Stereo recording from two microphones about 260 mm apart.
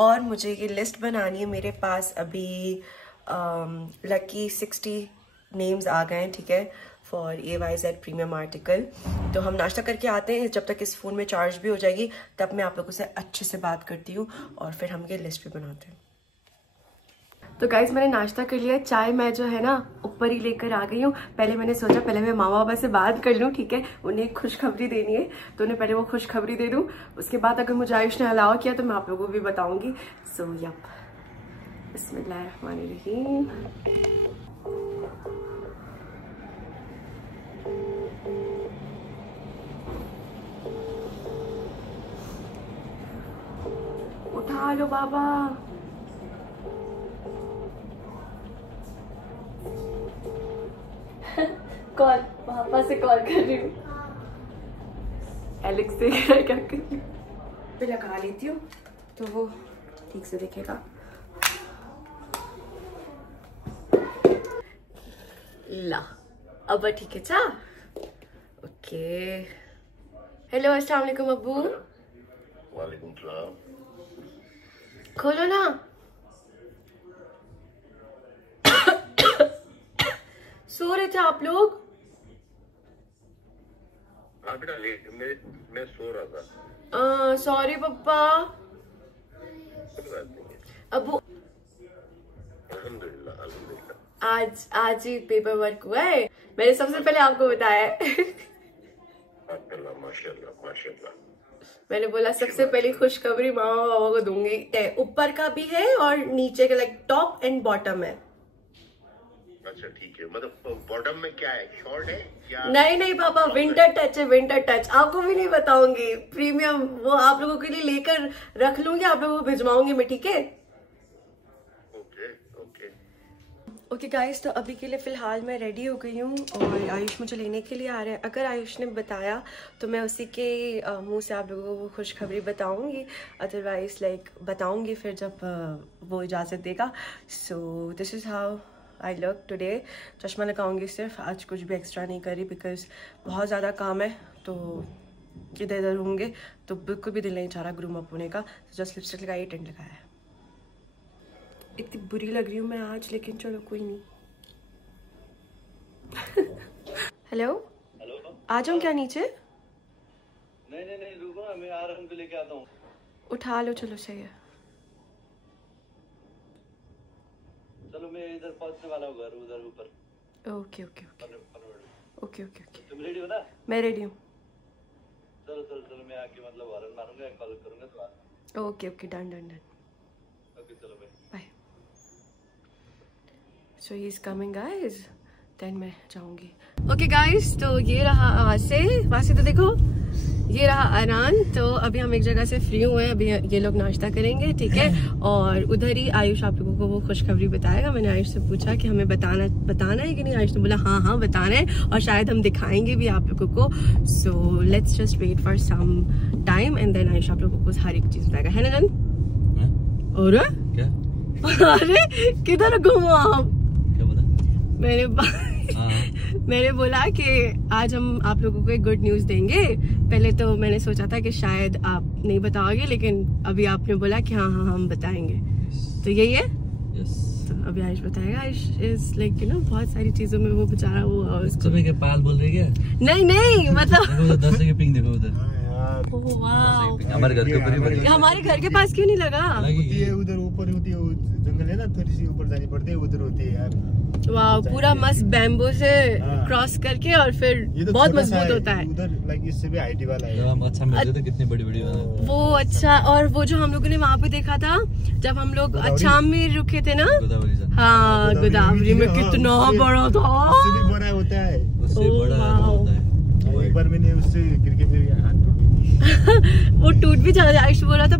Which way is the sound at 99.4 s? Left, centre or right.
Centre.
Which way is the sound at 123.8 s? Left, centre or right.
Centre.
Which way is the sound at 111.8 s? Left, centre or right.
Centre.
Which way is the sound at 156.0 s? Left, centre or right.
Centre.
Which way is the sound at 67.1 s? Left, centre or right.
Centre.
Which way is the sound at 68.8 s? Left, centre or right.
Centre.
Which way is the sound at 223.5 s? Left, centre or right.
Centre.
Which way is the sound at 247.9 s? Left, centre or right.
Centre.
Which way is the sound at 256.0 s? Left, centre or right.
Centre.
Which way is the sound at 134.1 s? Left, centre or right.
Centre.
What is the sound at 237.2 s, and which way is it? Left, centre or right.
A man's voice, left.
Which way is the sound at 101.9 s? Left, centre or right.
Centre.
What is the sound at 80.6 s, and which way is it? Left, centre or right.
Speech, centre.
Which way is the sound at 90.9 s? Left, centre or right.
Centre.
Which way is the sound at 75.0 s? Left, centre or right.
Centre.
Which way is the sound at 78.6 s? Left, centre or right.
Centre.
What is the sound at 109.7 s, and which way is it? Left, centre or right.
A man's voice, centre.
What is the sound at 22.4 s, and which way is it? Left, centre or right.
A woman's voice, centre.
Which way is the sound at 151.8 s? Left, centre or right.
Centre.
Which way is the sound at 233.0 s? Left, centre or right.
Centre.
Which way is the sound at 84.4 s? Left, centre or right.
Centre.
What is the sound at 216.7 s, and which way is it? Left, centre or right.
Speech, centre.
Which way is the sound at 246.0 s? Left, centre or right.
Centre.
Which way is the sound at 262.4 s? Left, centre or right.
Centre.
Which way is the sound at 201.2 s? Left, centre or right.
Centre.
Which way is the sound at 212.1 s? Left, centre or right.
Centre.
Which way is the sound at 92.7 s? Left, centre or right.
Centre.